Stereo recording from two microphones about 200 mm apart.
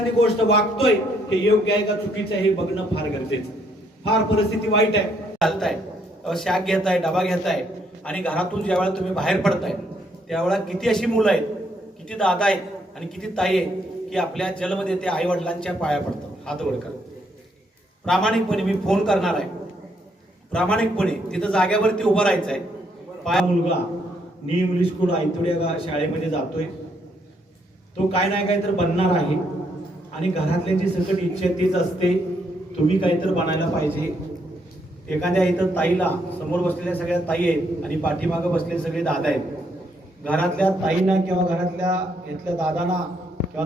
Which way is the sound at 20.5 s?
5° left (ahead or behind).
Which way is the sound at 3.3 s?
75° left (ahead or behind).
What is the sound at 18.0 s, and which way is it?
A man's voice, 5° left (ahead or behind).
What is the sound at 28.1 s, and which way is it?
A man's voice, 30° left (ahead or behind).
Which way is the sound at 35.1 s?
5° left (ahead or behind).